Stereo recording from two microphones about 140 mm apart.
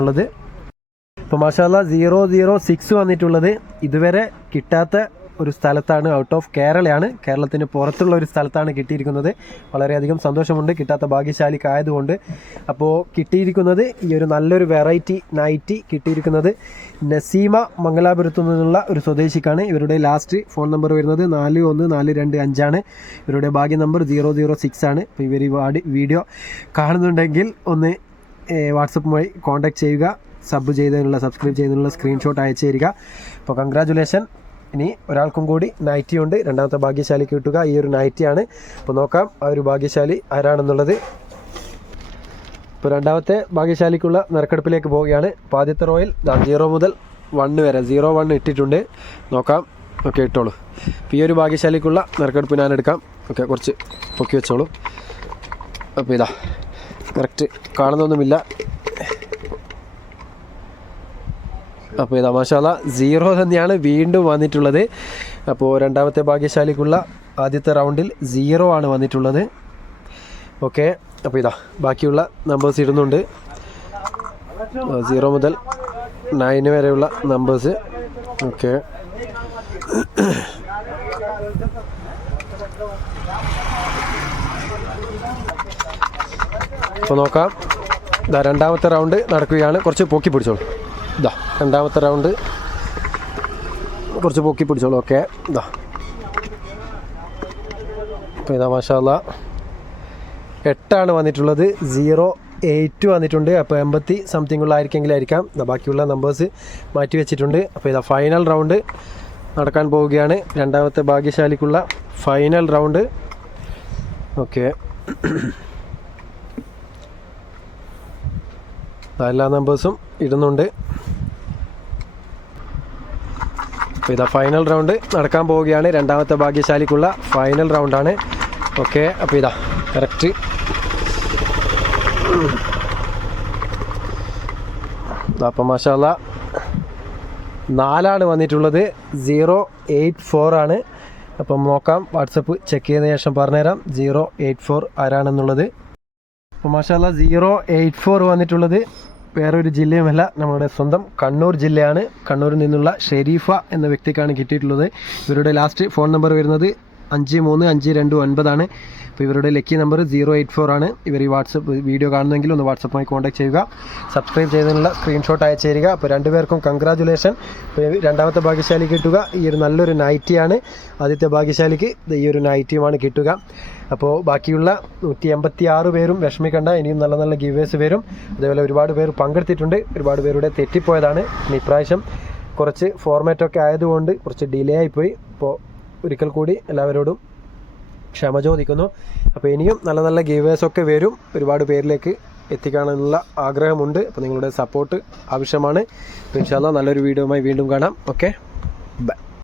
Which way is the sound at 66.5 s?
Centre (ahead or behind).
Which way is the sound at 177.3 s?
10° left (ahead or behind).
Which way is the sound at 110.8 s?
Centre (ahead or behind).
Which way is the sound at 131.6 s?
50° right (ahead or behind).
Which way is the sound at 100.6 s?
Centre (ahead or behind).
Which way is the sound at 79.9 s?
5° left (ahead or behind).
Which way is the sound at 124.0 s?
5° left (ahead or behind).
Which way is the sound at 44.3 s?
Centre (ahead or behind).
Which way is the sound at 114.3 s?
Centre (ahead or behind).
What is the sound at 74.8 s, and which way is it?
Speech, 5° left (ahead or behind).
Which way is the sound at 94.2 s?
10° right (ahead or behind).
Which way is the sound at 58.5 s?
25° right (ahead or behind).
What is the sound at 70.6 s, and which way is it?
Speech, 5° left (ahead or behind).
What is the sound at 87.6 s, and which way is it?
Bird, 20° right (ahead or behind).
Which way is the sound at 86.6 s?
25° right (ahead or behind).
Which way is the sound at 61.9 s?
Centre (ahead or behind).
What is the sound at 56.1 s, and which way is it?
Speech, centre (ahead or behind).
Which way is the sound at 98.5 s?
Centre (ahead or behind).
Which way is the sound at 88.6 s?
Centre (ahead or behind).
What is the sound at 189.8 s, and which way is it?
Speech, centre (ahead or behind).